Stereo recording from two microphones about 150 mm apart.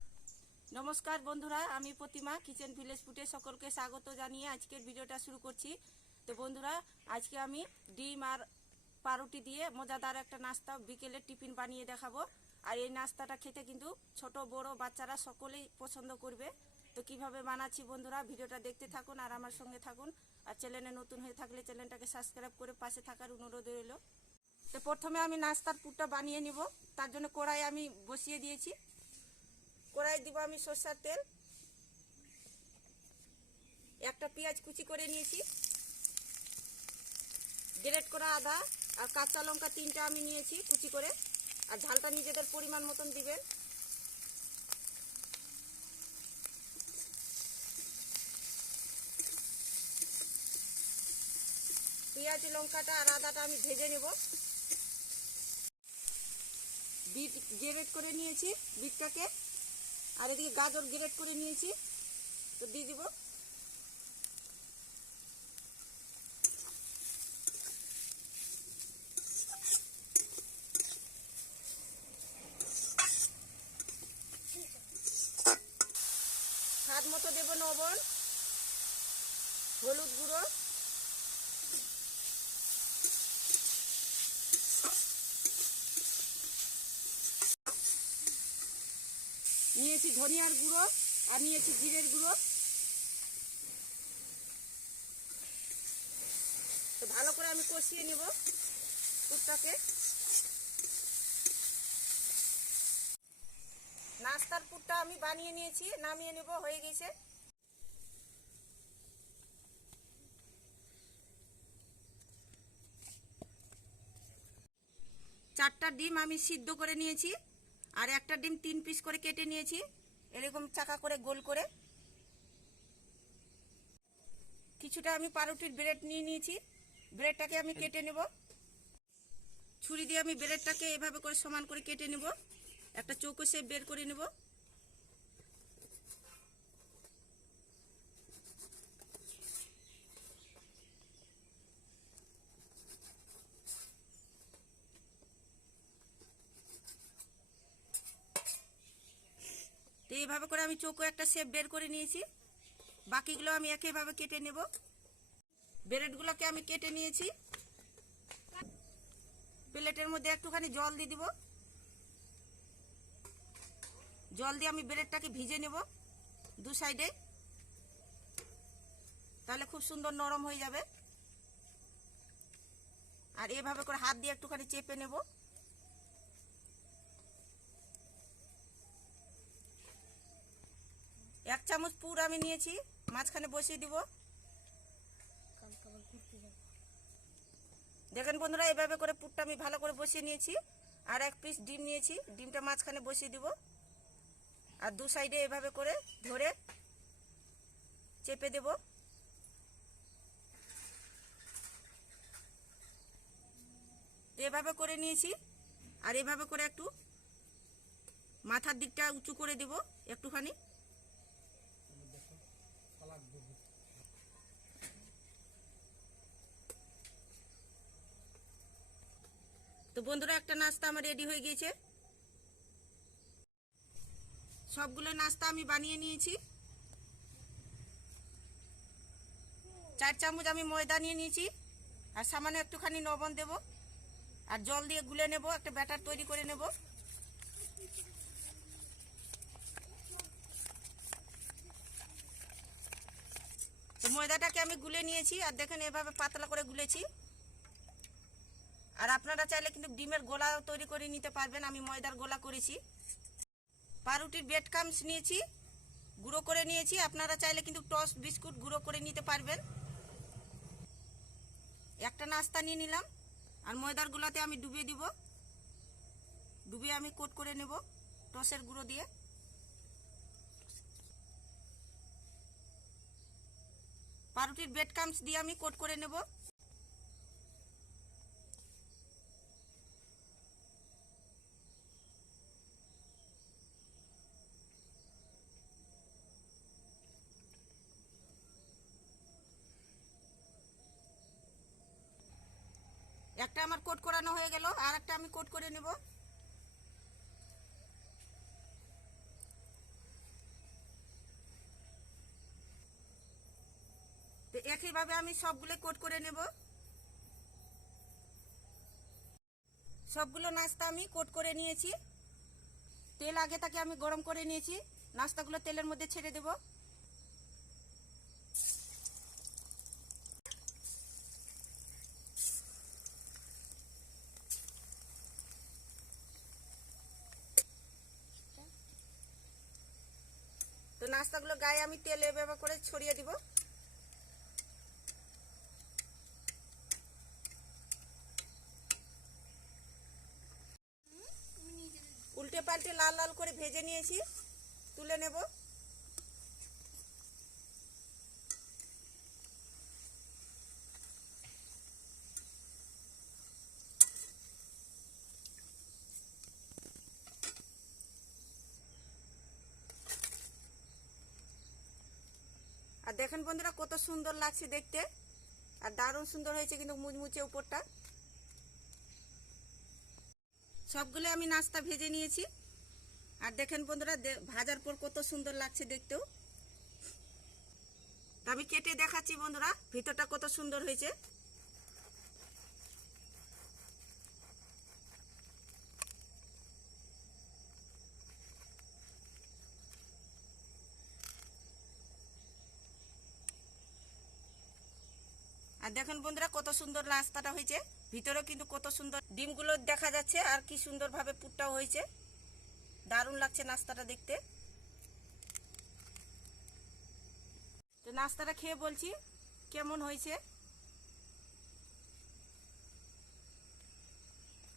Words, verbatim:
नमस्कार बंधुरा आमी प्रतिमा किचेन भिलेज फुडे सकलके स्वागत जानिए आजकेर भिडियोटा शुरू करछि। तो बंधुरा आज के आमी डिम और पाउरुटी दिए मजादार एक नास्ता बिकेले टिफिन बानिए देखाबो। और ये नास्ताटा खेते किन्तु छोटो बड़ो बाच्चारा सकलेई पसंद करबे। तो किभाबे बानाচ্ছি बंधुरा भिडियोटा देखते थाकुन और आमार संगे थाकुन। और चैनेले नतुन हये थाकले चैनेलटाके सबस्क्राइब करे पाशे थाकार अनुरोध रइलो। तो प्रथमे आमी नास्तार पुरटा बानिए निब। तार जोन्नो कड़ाई आमी बसिए दिएछि। कड़ाई দিব আমি সরষের তেল, একটা পেঁয়াজ কুচি করে নিয়েছি, গ্রেট করা আদা আর কাঁচা লঙ্কা তিনটা আমি নিয়েছি কুচি করে। আর ঝালটা নিজেদের পরিমাণ মতন দিবেন। পেঁয়াজ লঙ্কাটা আর আদাটা আমি ভেজে নেব। বিট গ্রেট করে নিয়েছি বিটটাকে, আর এদিকে গাজর গ্রেট করে নিয়েছি। তো দিয়ে দিব। স্বাদ মতো দেব লবণ, হলুদ গুঁড়ো, নিয়েছি ধনিয়ার গুঁড়ো আর নিয়েছি জিরের গুঁড়ো। তো ভালো করে আমি কষিয়ে নেব পুরটাকে। নাস্তার পুরটা আমি বানিয়ে নিয়েছি, নামিয়ে নেব, হয়ে গেছে। চারটা ডিম আমি সিদ্ধ করে নিয়েছি আর একটা ডিম তিন পিস করে কেটে নিয়েছি এরকম চাকা করে গোল করে। কিছুটা আমি পাউরুটির ব্রেড নিয়ে নিয়েছি, ব্রেডটাকে আমি কেটে নেব। ছুরি দিয়ে আমি ব্রেডটাকে এভাবে করে সমান করে কেটে নেব, একটা চৌকো শেপ বের করে নেব। তো এইভাবে করে আমি চৌকো একটা শেপ বের করে নিয়েছি। বাকিগুলো আমি একইভাবে কেটে নেব। ব্রেডগুলোকে আমি কেটে নিয়েছি। প্লেটের মধ্যে একটুখানি জল দিয়ে দিব। জল দিয়ে আমি ব্রেডটাকে ভিজে নেব দু সাইডে, তাহলে খুব সুন্দর নরম হয়ে যাবে। আর এভাবে করে হাত দিয়ে একটুখানি চেপে নেব। এক চামচ পুর আমি নিয়েছি, মাঝখানে বসিয়ে দিব। দেখেন বন্ধুরা এইভাবে করে পুরটা আমি ভালো করে বসিয়ে নিয়েছি। আর এক পিস ডিম নিয়েছি, ডিমটা মাঝখানে বসিয়ে দিব। আর দু সাইডে এভাবে করে ধরে চেপে দেব। এভাবে করে নিয়েছি। আর এভাবে করে একটু মাথার দিকটা উঁচু করে দেব একটুখানি। তো বন্ধুরা একটা নাস্তা আমার রেডি হয়ে গিয়েছে। সবগুলো নাস্তা আমি বানিয়ে নিয়েছি। চার চামচ আমি ময়দা নিয়ে নিয়েছি, আর সামান্য একটুখানি লবণ দেব, আর জল দিয়ে গুলে নেব, একটা ব্যাটার তৈরি করে নেব। তো ময়দাটাকে আমি গুলে নিয়েছি, আর দেখেন এভাবে পাতলা করে গুলেছি। আর আপনারা চাইলে কিন্তু ডিমের গোলা তৈরি করে নিতে পারবেন, আমি ময়দার গোলা করেছি। পাউরুটির ব্রেড ক্রাম্বস নিয়েছি, গুঁড়ো করে নিয়েছি, আপনারা চাইলে কিন্তু টোস্ট বিস্কুট গুঁড়ো করে নিতে পারবেন। একটা নাস্তা নিয়ে নিলাম, আর ময়দার গোলাতে আমি ডুবিয়ে দিব, ডুবিয়ে আমি কোট করে নেব টোস্টের গুঁড়ো দিয়ে। পাউরুটির ব্রেড ক্রাম্বস দিয়ে আমি কোট করে নেব। একটা আমার কোট করানো হয়ে গেল, আর একটা আমি কোট করে নেব। তো একইভাবে আমি সবগুলো কোট করে নেব। সবগুলো নাস্তা আমি কোট করে নিয়েছি। তেল আগে থেকে আমি গরম করে নিয়েছি, নাস্তাগুলো তেলের মধ্যে ছেড়ে দেব। তো নাস্তাগুলো গায়ে আমি তেল এভাবে করে ছড়িয়ে দিব। উল্টে পাল্টে লাল লাল করে ভেজে নিয়েছি, তুলে নেব। আর দেখেন বন্ধুরা কত সুন্দর লাগছে দেখতে, আর দারুণ সুন্দর হয়েছে কিন্তু মুচমুচে উপরটা। সবগুলো আমি নাস্তা ভেজে নিয়েছি, আর দেখেন বন্ধুরা ভাজার পর কত সুন্দর লাগছে দেখতেও। আমি কেটে দেখাচ্ছি বন্ধুরা ভিতরটা কত সুন্দর হয়েছে। আর দেখেন বন্ধুরা কত সুন্দর নাস্তাটা হয়েছে, ভিতরে কিন্তু কত সুন্দর ডিমগুলো দেখা যাচ্ছে, আর কি সুন্দর ভাবে পুরটাও হয়েছে, দারুণ লাগছে নাস্তাটা দেখতে। তো নাস্তাটা খেয়ে বলছি কেমন হয়েছে।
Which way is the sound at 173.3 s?
5° right (ahead or behind).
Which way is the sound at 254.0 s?
Centre (ahead or behind).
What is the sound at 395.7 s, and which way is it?
Speech, centre (ahead or behind).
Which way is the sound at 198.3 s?
15° right (ahead or behind).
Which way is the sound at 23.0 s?
Centre (ahead or behind).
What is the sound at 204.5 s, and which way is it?
A man's voice, 5° right (ahead or behind).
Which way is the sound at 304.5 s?
15° left (ahead or behind).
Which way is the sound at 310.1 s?
15° left (ahead or behind).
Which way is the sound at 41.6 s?
20° right (ahead or behind).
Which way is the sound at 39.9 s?
30° right (ahead or behind).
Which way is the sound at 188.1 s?
15° right (ahead or behind).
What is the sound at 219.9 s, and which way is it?
Speech, centre (ahead or behind).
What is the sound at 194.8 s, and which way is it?
A man's voice, 15° right (ahead or behind).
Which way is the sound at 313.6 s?
5° right (ahead or behind).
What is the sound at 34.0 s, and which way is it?
Speech, 30° right (ahead or behind).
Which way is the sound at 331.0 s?
15° right (ahead or behind).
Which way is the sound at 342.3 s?
20° right (ahead or behind).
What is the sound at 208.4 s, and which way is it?
A woman's voice, centre (ahead or behind).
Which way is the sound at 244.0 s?
Centre (ahead or behind).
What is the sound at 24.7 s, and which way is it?
Speech, 5° right (ahead or behind).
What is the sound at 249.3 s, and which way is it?
A man's voice, 10° right (ahead or behind).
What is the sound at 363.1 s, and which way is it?
A woman's voice, 20° left (ahead or behind).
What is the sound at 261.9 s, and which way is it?
A man's voice, 10° left (ahead or behind).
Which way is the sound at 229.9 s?
Centre (ahead or behind).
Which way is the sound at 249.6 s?
Centre (ahead or behind).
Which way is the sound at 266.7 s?
15° left (ahead or behind).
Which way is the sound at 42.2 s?
30° right (ahead or behind).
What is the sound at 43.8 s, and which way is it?
Frying, centre (ahead or behind).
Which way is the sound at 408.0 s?
5° right (ahead or behind).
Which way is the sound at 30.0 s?
20° right (ahead or behind).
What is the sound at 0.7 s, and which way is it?
A woman's voice, centre (ahead or behind).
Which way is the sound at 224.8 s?
10° right (ahead or behind).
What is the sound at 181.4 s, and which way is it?
A woman's voice, 10° right (ahead or behind).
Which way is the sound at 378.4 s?
Centre (ahead or behind).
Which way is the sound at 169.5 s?
5° right (ahead or behind).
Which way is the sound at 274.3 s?
5° left (ahead or behind).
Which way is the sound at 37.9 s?
30° right (ahead or behind).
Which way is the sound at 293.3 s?
25° left (ahead or behind).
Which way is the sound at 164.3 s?
5° right (ahead or behind).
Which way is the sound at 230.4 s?
Centre (ahead or behind).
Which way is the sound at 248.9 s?
15° left (ahead or behind).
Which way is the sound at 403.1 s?
5° right (ahead or behind).